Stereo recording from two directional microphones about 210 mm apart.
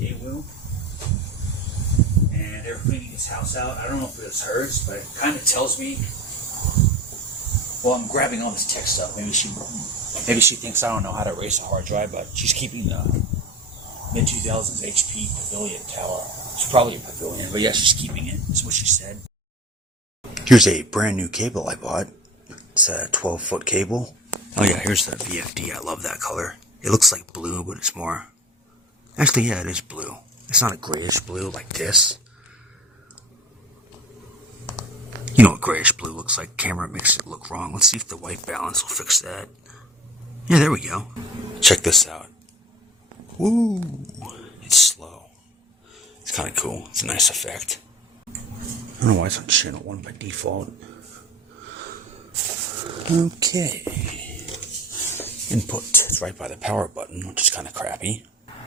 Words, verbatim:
It will. And they're cleaning his house out. I don't know if it's hers, but it kind of tells me. Well, I'm grabbing all this tech stuff. Maybe she, maybe she thinks I don't know how to erase a hard drive, but she's keeping the mid two thousands H P Pavilion tower. It's probably a Pavilion, but yeah, she's keeping it. That's what she said. Here's a brand new cable I bought. It's a twelve foot cable. Oh yeah, here's the V F D. I love that color. It looks like blue, but it's more... Actually, yeah, it is blue. It's not a grayish blue like this. You know what grayish blue looks like. Camera makes it look wrong. Let's see if the white balance will fix that. Yeah, there we go. Check this out. Woo! It's slow. It's kind of cool. It's a nice effect. I don't know why it's on channel one by default. Okay. Input. It's right by the power button, which is kind of crappy.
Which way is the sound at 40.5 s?
5° right (ahead or behind).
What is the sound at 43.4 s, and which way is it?
Speech, centre (ahead or behind).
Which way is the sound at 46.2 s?
Centre (ahead or behind).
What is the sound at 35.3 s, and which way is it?
Speech, 5° right (ahead or behind).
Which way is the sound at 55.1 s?
10° left (ahead or behind).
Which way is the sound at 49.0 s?
65° right (ahead or behind).